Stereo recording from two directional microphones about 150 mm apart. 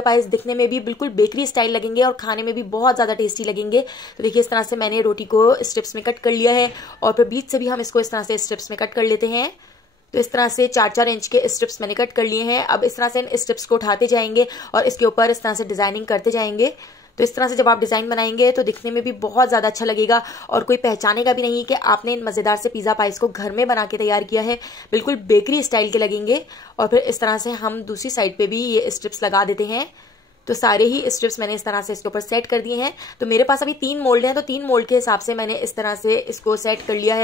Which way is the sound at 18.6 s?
25° left (ahead or behind).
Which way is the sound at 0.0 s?
25° left (ahead or behind).